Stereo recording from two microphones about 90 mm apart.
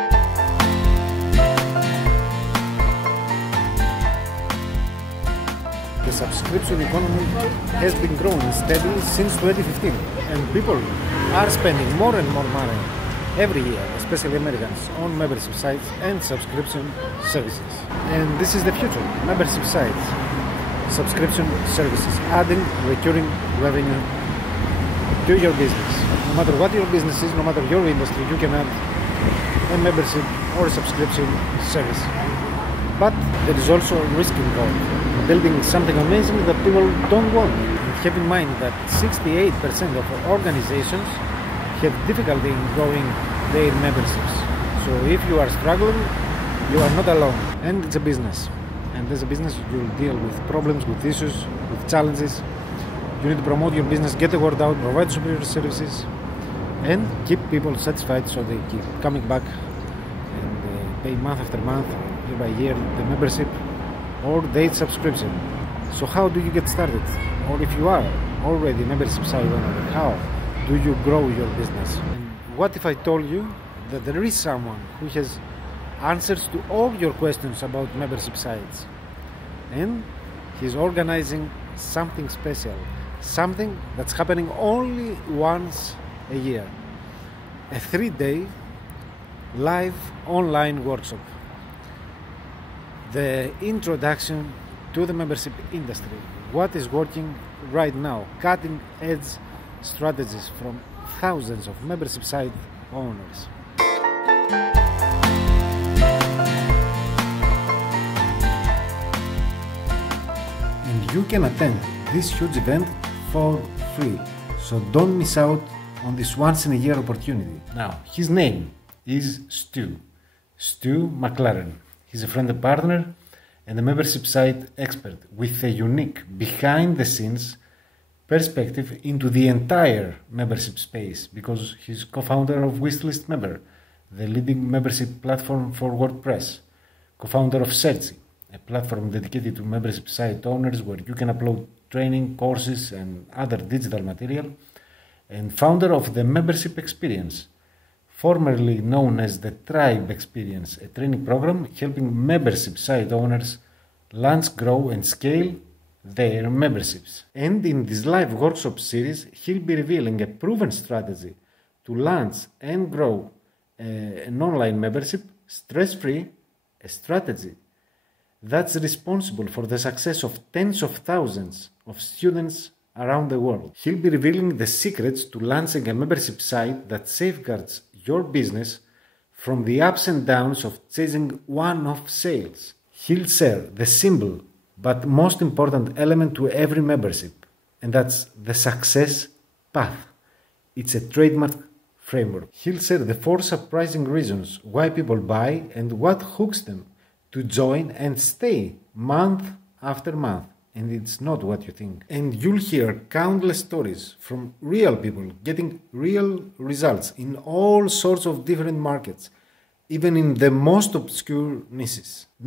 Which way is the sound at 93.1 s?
5° right (ahead or behind).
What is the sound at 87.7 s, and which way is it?
Speech, centre (ahead or behind).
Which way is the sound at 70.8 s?
15° right (ahead or behind).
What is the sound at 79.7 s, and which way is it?
Speech, 15° right (ahead or behind).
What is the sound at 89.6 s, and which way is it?
Speech, centre (ahead or behind).